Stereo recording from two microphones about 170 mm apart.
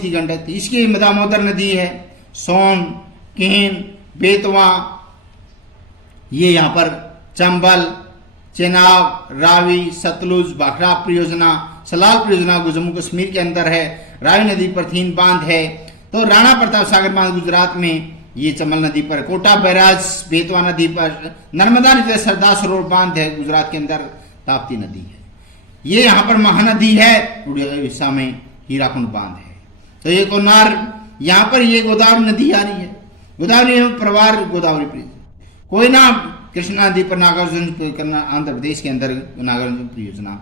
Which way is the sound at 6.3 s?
55° left (ahead or behind).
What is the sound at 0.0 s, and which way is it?
A man's voice, 50° left (ahead or behind).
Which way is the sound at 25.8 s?
55° left (ahead or behind).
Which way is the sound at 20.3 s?
50° left (ahead or behind).